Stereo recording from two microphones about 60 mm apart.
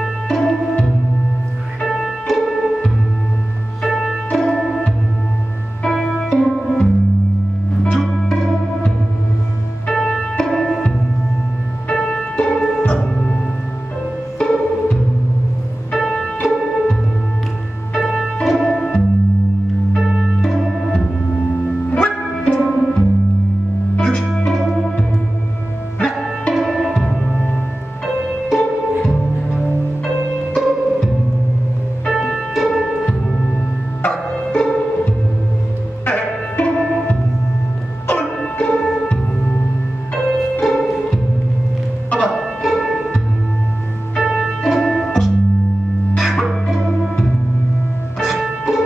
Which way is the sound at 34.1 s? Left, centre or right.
Centre.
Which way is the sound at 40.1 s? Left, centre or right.
Centre.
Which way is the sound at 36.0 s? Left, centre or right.
Left.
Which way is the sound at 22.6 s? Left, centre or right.
Centre.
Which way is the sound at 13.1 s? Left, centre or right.
Centre.